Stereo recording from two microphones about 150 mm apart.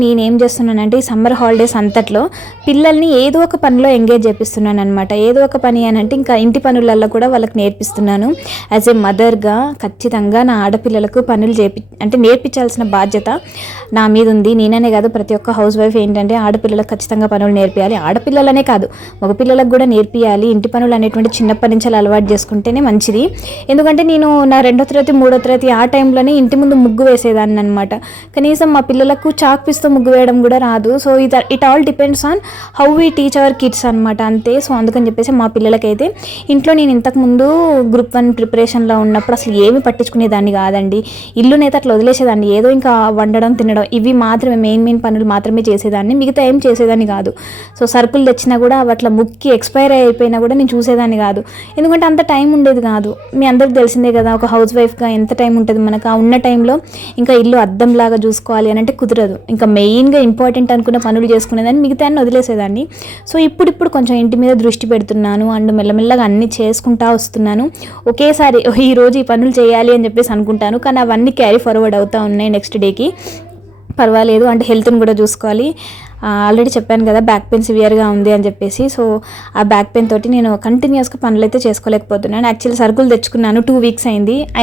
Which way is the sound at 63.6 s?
5° left (ahead or behind).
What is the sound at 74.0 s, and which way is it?
A woman's voice, 10° left (ahead or behind).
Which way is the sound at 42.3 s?
5° left (ahead or behind).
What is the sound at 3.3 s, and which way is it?
A woman's voice, 25° left (ahead or behind).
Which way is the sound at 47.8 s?
20° left (ahead or behind).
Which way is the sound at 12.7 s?
15° left (ahead or behind).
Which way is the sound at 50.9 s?
10° left (ahead or behind).